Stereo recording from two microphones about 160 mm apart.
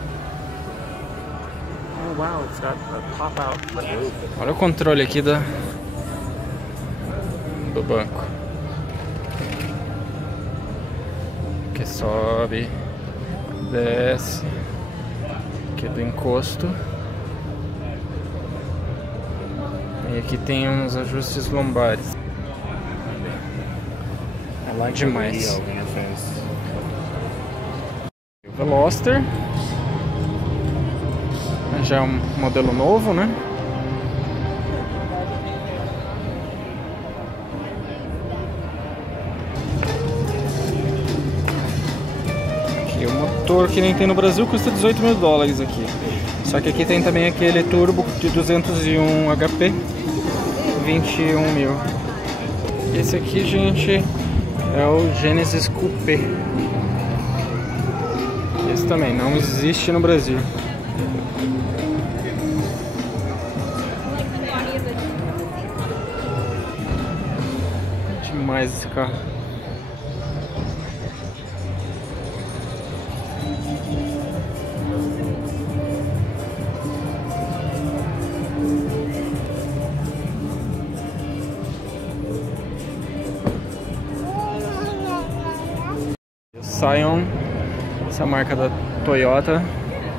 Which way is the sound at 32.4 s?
20° right (ahead or behind).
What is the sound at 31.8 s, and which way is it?
Speech, 5° right (ahead or behind).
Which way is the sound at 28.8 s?
5° left (ahead or behind).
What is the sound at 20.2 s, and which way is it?
Speech, 10° left (ahead or behind).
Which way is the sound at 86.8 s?
10° left (ahead or behind).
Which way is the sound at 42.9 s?
Centre (ahead or behind).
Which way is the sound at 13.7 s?
5° left (ahead or behind).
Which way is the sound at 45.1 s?
5° left (ahead or behind).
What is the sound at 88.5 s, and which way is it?
Speech, 5° right (ahead or behind).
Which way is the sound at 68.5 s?
10° left (ahead or behind).